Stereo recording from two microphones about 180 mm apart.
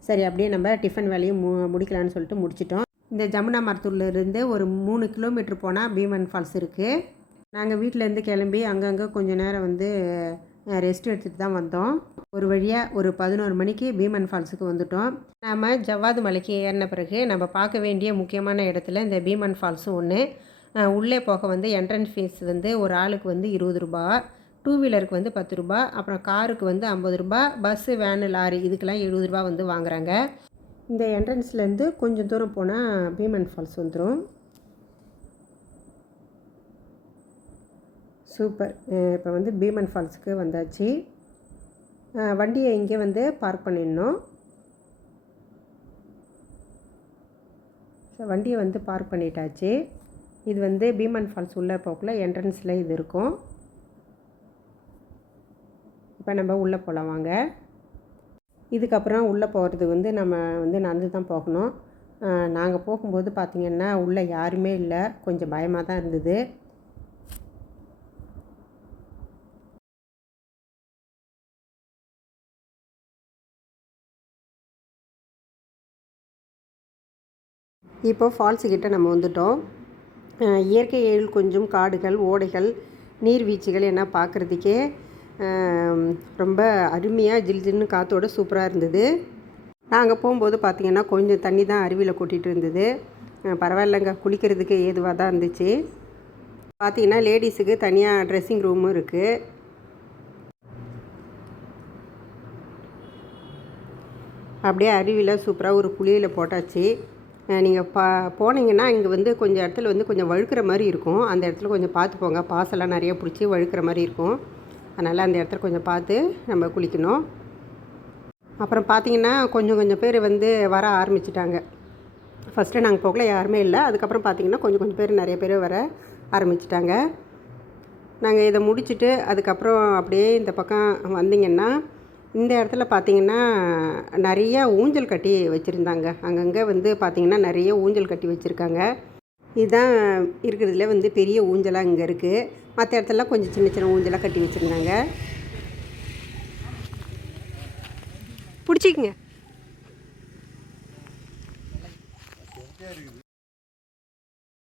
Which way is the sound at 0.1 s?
20° left (ahead or behind).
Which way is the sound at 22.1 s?
25° left (ahead or behind).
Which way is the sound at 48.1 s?
10° left (ahead or behind).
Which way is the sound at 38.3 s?
15° left (ahead or behind).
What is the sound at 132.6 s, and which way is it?
A woman's voice, 10° left (ahead or behind).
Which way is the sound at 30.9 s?
15° left (ahead or behind).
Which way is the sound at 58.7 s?
15° left (ahead or behind).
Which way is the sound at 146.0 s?
65° right (ahead or behind).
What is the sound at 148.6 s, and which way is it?
A woman's voice, 5° right (ahead or behind).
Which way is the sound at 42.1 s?
15° left (ahead or behind).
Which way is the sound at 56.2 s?
10° left (ahead or behind).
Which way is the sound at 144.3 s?
30° right (ahead or behind).